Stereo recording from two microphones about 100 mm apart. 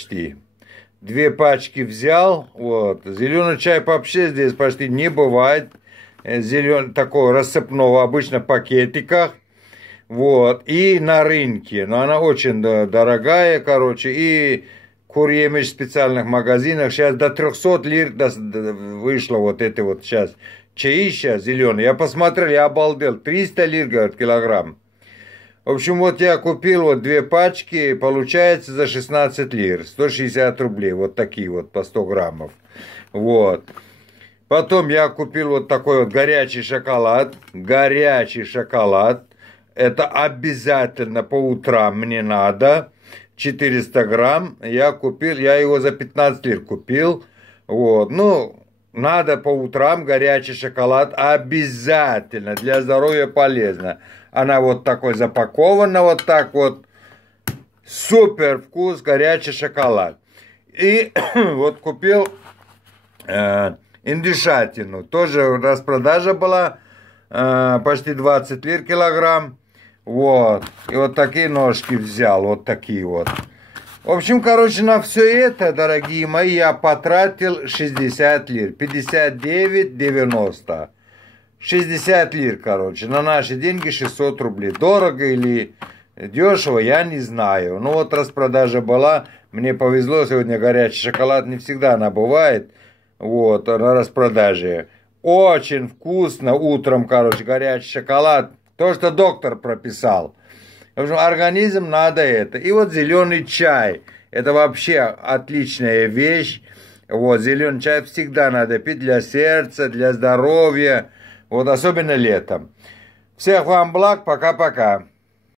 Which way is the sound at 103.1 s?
45° right (ahead or behind).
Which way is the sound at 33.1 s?
55° right (ahead or behind).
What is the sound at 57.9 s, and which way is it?
A man's voice, 35° right (ahead or behind).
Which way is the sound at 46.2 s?
35° right (ahead or behind).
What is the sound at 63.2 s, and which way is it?
A man's voice, 45° right (ahead or behind).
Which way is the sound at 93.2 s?
40° right (ahead or behind).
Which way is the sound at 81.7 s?
35° right (ahead or behind).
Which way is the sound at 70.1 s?
35° right (ahead or behind).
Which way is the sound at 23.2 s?
40° right (ahead or behind).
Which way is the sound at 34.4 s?
40° right (ahead or behind).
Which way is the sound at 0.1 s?
35° right (ahead or behind).